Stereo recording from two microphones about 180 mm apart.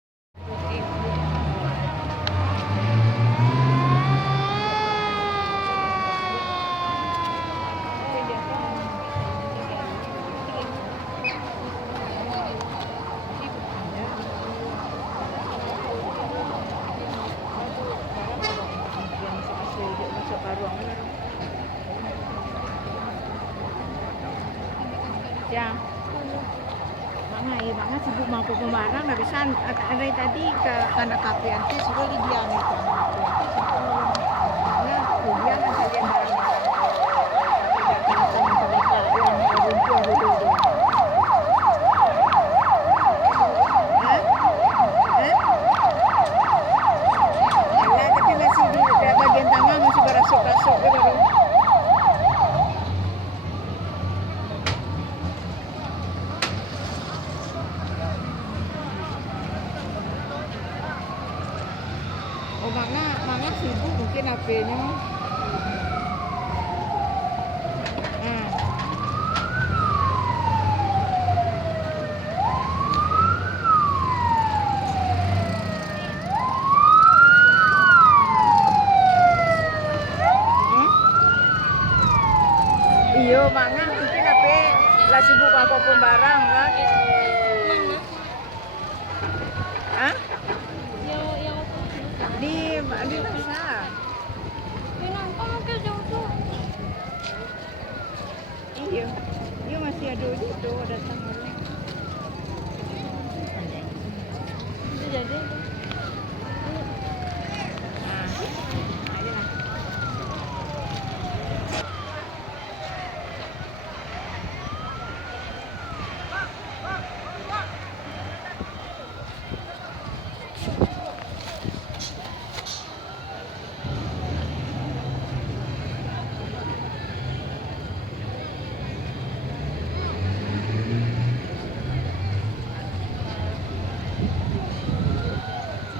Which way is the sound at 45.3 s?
5° right (ahead or behind).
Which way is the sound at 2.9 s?
5° right (ahead or behind).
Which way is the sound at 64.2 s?
40° left (ahead or behind).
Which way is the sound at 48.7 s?
15° right (ahead or behind).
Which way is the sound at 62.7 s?
45° left (ahead or behind).